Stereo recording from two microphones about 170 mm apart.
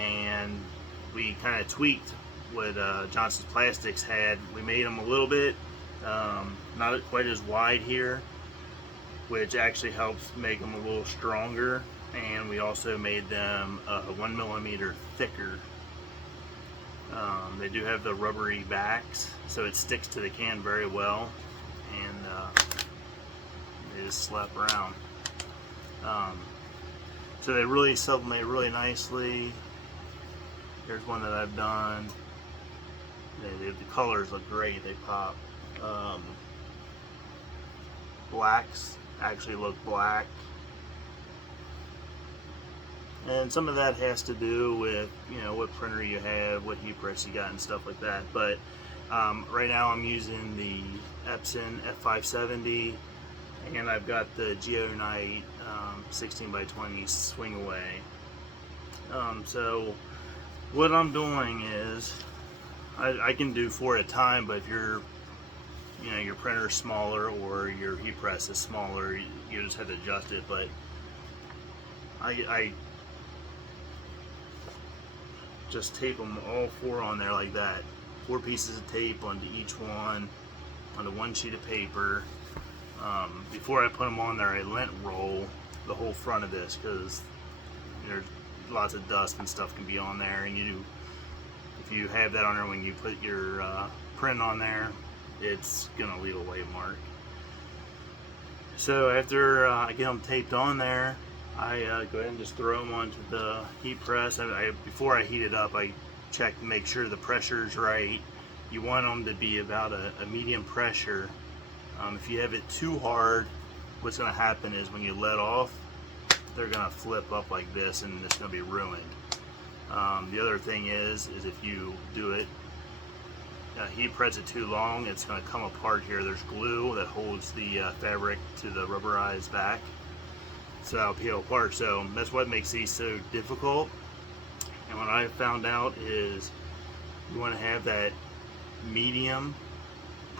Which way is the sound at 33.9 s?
15° left (ahead or behind).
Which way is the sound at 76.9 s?
15° left (ahead or behind).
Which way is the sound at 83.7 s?
10° left (ahead or behind).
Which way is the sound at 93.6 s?
15° left (ahead or behind).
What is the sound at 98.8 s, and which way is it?
Speech, 10° left (ahead or behind).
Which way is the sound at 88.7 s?
15° left (ahead or behind).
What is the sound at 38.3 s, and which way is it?
Speech, 15° left (ahead or behind).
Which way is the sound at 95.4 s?
15° left (ahead or behind).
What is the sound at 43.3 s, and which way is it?
Speech, 25° left (ahead or behind).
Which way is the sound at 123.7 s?
15° left (ahead or behind).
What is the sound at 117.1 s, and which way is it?
Speech, 15° left (ahead or behind).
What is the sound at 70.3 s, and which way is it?
Speech, 20° left (ahead or behind).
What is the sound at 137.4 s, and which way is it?
Speech, 15° left (ahead or behind).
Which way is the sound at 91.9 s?
15° left (ahead or behind).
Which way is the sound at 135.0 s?
10° left (ahead or behind).